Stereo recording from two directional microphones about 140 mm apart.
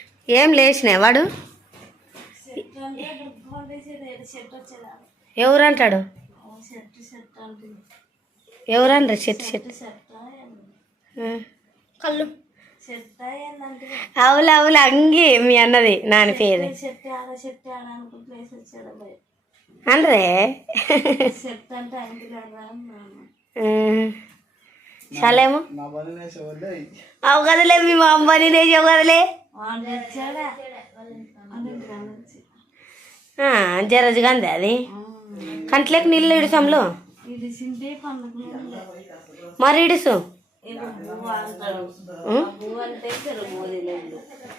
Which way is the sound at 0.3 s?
20° left (ahead or behind).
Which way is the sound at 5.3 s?
15° left (ahead or behind).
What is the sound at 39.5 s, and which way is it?
A woman's voice, 5° left (ahead or behind).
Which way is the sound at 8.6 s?
20° left (ahead or behind).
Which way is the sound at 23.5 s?
15° left (ahead or behind).